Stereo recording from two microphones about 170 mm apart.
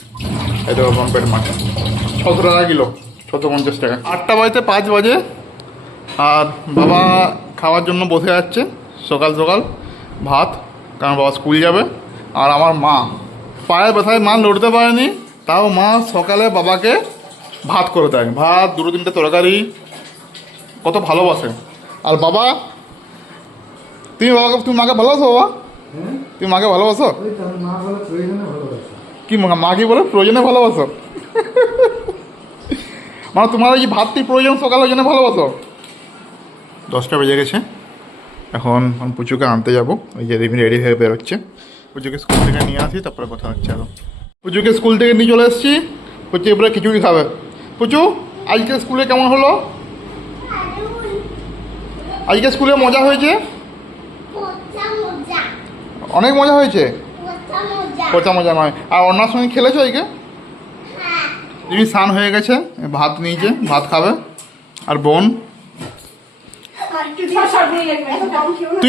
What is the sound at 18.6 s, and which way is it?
A man's voice, centre (ahead or behind).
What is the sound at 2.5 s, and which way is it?
Speech, 10° left (ahead or behind).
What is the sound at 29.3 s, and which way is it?
A man's voice, 10° right (ahead or behind).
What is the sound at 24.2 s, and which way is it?
A man's voice, 10° right (ahead or behind).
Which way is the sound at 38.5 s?
5° right (ahead or behind).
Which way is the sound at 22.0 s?
30° right (ahead or behind).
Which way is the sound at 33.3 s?
5° right (ahead or behind).